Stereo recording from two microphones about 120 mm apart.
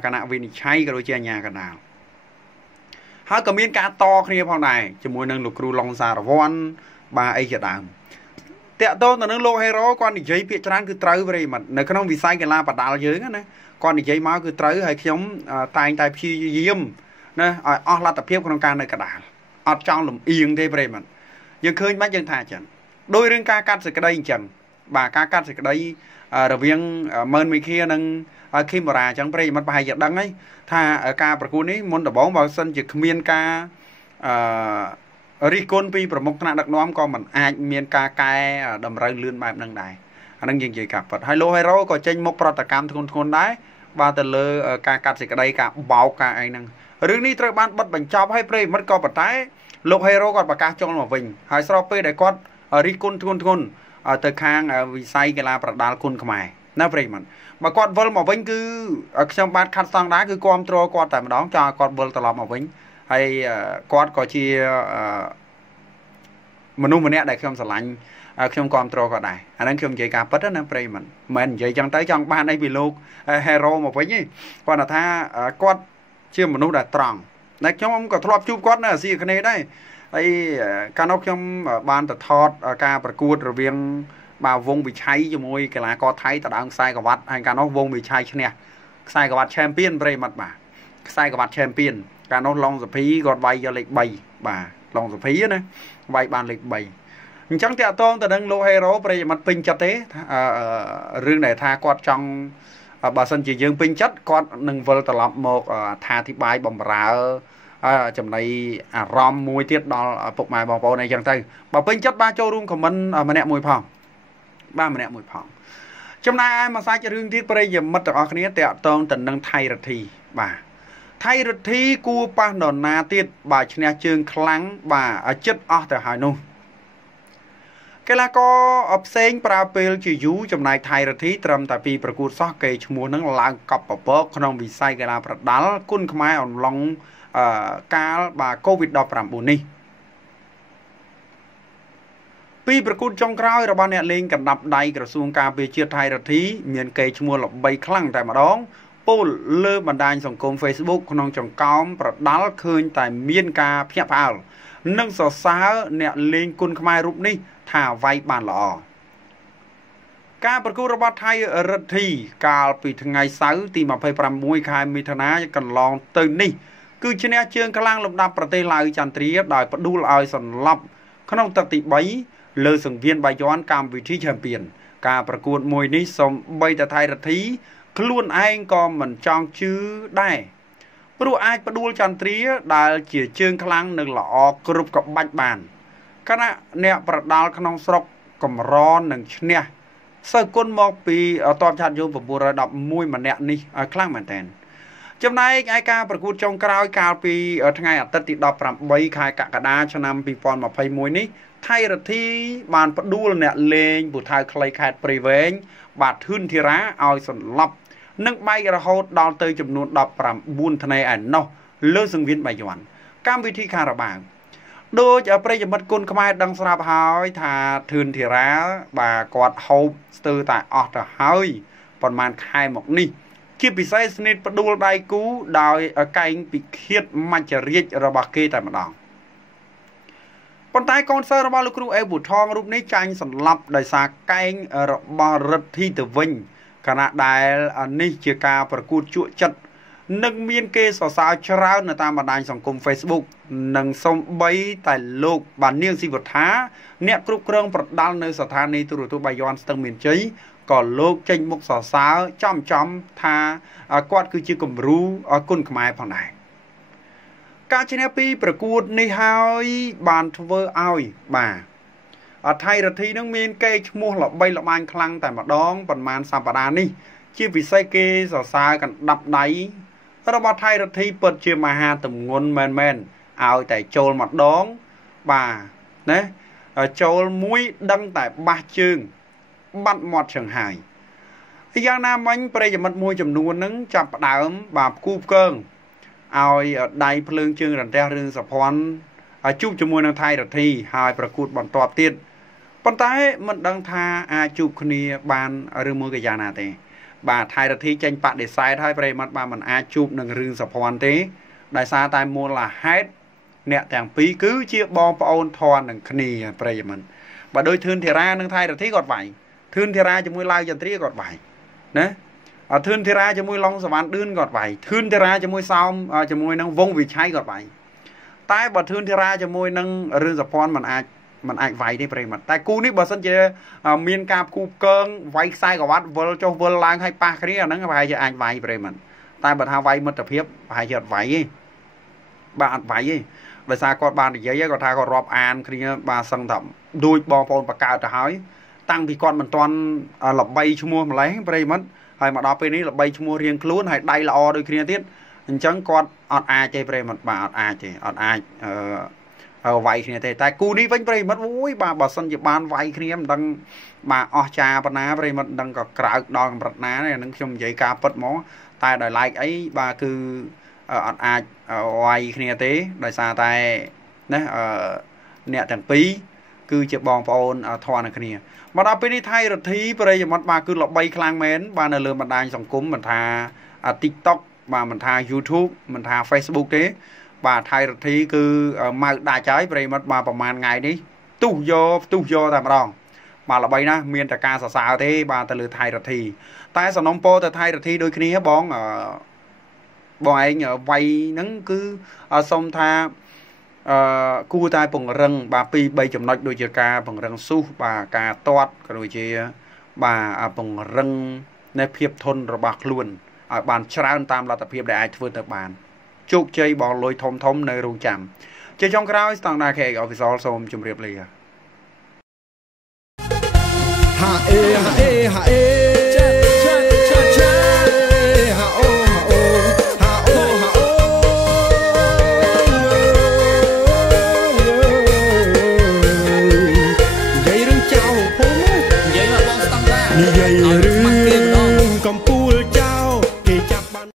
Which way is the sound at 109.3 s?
15° left (ahead or behind).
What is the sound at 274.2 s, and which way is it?
Speech, 5° left (ahead or behind).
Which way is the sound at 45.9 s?
5° left (ahead or behind).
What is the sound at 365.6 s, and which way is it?
Speech, centre (ahead or behind).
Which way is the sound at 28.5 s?
Centre (ahead or behind).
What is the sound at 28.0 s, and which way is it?
A man's voice, 15° left (ahead or behind).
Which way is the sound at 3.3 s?
5° left (ahead or behind).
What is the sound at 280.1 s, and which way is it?
Speech, 5° left (ahead or behind).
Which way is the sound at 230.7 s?
5° left (ahead or behind).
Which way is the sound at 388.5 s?
Centre (ahead or behind).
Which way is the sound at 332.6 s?
5° left (ahead or behind).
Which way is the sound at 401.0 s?
10° left (ahead or behind).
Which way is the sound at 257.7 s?
5° left (ahead or behind).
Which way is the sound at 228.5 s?
Centre (ahead or behind).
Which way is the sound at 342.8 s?
Centre (ahead or behind).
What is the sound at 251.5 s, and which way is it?
Speech, 10° left (ahead or behind).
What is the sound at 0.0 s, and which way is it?
A man's voice, centre (ahead or behind).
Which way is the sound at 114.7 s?
5° left (ahead or behind).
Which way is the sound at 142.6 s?
5° left (ahead or behind).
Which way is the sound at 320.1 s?
10° left (ahead or behind).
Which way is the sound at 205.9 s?
5° left (ahead or behind).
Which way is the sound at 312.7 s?
5° left (ahead or behind).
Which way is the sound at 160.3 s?
5° left (ahead or behind).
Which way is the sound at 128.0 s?
5° left (ahead or behind).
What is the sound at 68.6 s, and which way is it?
A man's voice, 5° left (ahead or behind).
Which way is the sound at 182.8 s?
5° left (ahead or behind).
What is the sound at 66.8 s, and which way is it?
A man's voice, centre (ahead or behind).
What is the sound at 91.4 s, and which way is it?
Speech, 5° left (ahead or behind).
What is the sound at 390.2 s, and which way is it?
A man's voice, centre (ahead or behind).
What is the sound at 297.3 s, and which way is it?
Speech, centre (ahead or behind).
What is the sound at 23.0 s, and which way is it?
Speech, centre (ahead or behind).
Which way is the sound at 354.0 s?
Centre (ahead or behind).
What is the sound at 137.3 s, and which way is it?
A man's voice, 5° left (ahead or behind).